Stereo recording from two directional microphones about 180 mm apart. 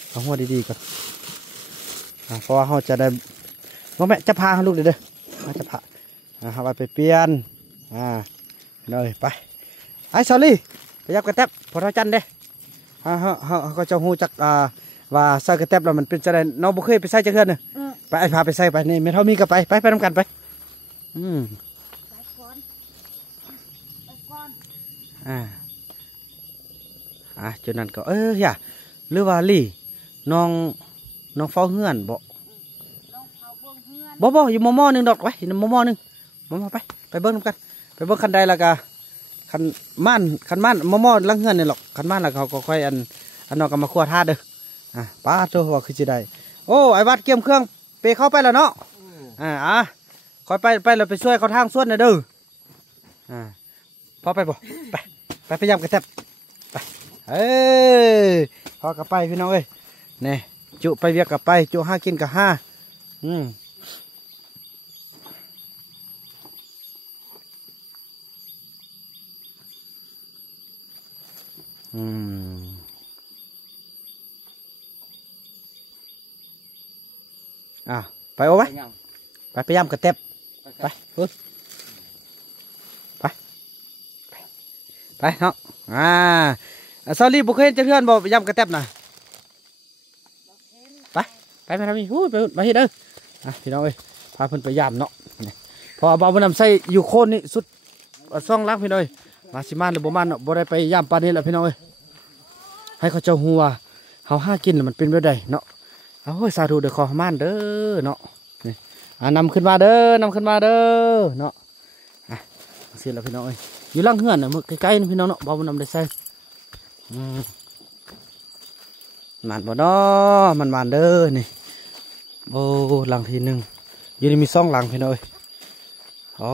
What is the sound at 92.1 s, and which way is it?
Speech, 35° right (ahead or behind).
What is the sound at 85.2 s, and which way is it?
Speech, 5° right (ahead or behind).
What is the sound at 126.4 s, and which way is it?
Speech, 10° right (ahead or behind).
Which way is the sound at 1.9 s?
15° right (ahead or behind).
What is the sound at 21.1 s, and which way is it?
Speech, 15° left (ahead or behind).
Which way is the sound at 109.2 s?
35° right (ahead or behind).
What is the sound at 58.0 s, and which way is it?
Speech, centre (ahead or behind).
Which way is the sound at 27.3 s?
5° right (ahead or behind).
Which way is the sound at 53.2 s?
15° right (ahead or behind).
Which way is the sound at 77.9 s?
20° right (ahead or behind).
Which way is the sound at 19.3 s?
20° right (ahead or behind).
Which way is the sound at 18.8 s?
35° right (ahead or behind).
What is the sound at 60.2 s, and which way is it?
Speech, 5° right (ahead or behind).